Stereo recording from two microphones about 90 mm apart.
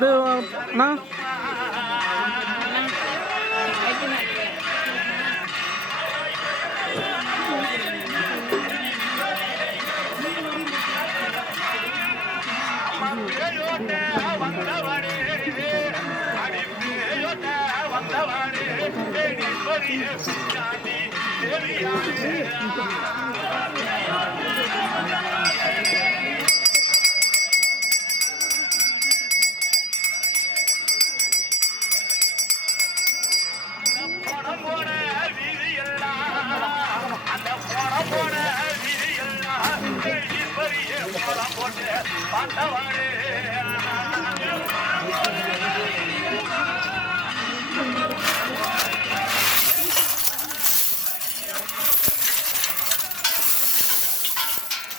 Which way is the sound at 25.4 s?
Centre (ahead or behind).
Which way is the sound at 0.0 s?
25° right (ahead or behind).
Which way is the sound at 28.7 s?
Centre (ahead or behind).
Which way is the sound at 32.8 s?
Centre (ahead or behind).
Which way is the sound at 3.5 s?
Centre (ahead or behind).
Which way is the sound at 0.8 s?
25° right (ahead or behind).